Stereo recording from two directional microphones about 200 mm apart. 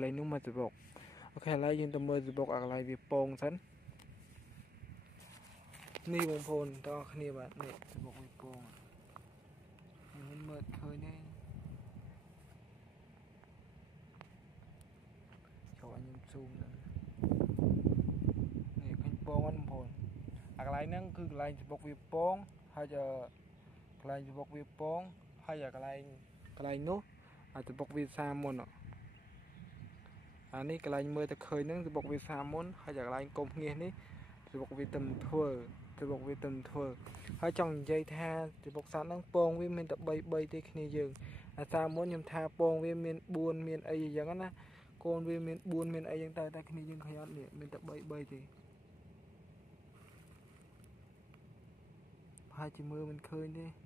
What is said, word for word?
lấy nung mật bọc ok lấyยืนตัวมือบอกอะไรวิปงฉันนี่วงพลต่อขณีบัดเนี่ยจะบอกวิปงมันเมิดเคยแน่โชว์อันยังซูมนั่นนี่ขณีปงวันพลอะไรนั่นคืออะไรจะบอกวิปงให้จะอะไรจะบอกวิปงให้จะอะไรอะไรนู้อาจจะบอกวิซามอนอ่ะอันนี้กลายมือจะเคยนั่งจะบอกวิซามอนให้จากลายกลมเงี้ยนี่จะบอกวิตมทัวร์จะบอกวิตมทัวร์ให้จังใจแท้จะบอกสารนั่งปองวิเมียนตะใบใบที่ขณียืงอาซามอนยำทาปองวิเมียนบุญเมียนไออย่างนั้นนะโกนวิเมียนบุญเมียนไออย่างแต่แต่ขณียืงขยันเนี่ยเมียนตะใบใบที่พายจีมือมันเคยนี่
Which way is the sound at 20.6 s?
5° left (ahead or behind).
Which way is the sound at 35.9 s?
10° left (ahead or behind).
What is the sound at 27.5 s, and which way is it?
Speech, 5° right (ahead or behind).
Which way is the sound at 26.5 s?
25° right (ahead or behind).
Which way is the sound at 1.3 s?
30° left (ahead or behind).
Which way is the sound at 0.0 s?
5° left (ahead or behind).